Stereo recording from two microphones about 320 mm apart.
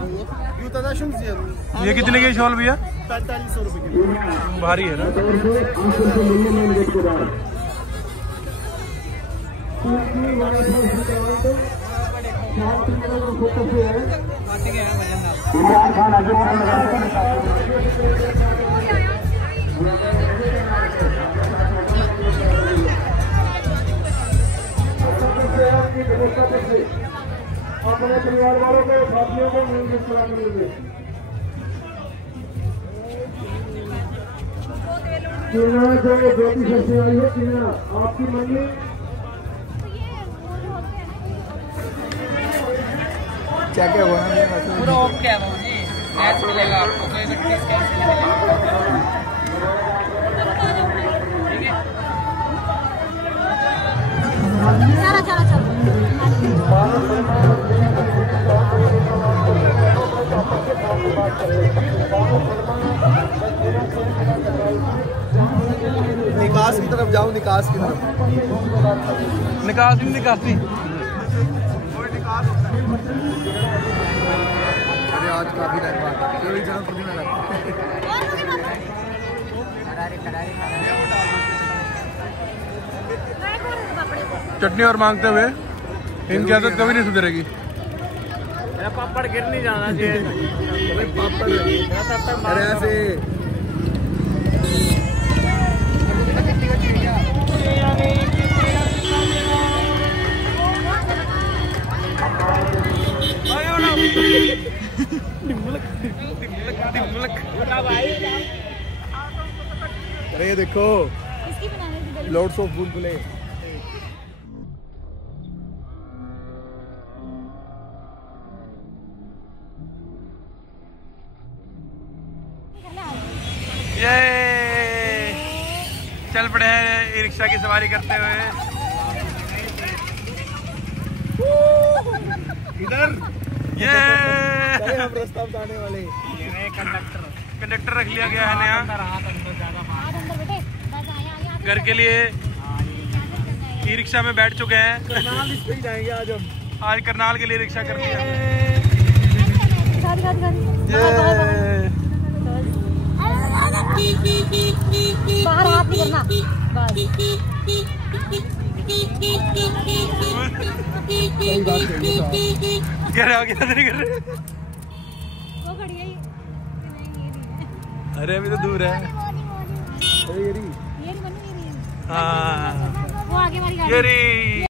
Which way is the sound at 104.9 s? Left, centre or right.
Centre.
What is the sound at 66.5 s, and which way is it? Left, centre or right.
Speech, centre.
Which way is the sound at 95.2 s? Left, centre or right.
Right.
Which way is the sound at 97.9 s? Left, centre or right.
Centre.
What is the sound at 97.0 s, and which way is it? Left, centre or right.
Vehicle, right.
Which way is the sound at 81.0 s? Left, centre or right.
Right.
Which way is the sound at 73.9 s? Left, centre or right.
Centre.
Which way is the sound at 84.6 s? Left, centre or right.
Centre.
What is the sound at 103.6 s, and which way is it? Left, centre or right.
Vehicle, centre.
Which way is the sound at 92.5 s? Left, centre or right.
Centre.